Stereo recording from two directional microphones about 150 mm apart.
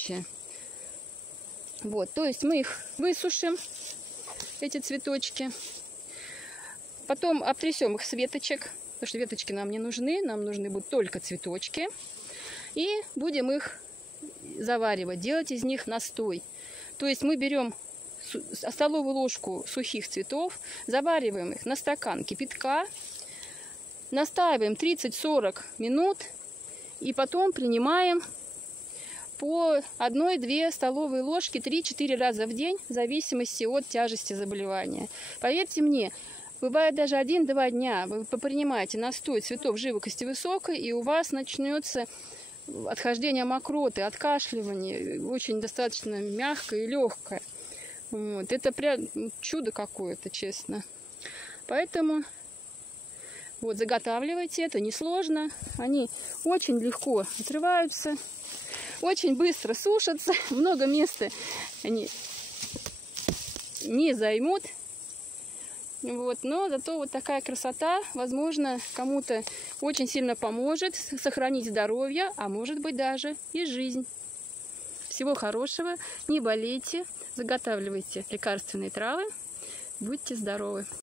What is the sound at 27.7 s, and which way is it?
Speech, 10° right (ahead or behind).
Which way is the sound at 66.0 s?
Centre (ahead or behind).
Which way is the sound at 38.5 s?
Centre (ahead or behind).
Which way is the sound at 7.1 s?
5° left (ahead or behind).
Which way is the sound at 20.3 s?
5° right (ahead or behind).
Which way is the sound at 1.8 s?
10° right (ahead or behind).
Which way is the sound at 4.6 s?
5° right (ahead or behind).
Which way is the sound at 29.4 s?
Centre (ahead or behind).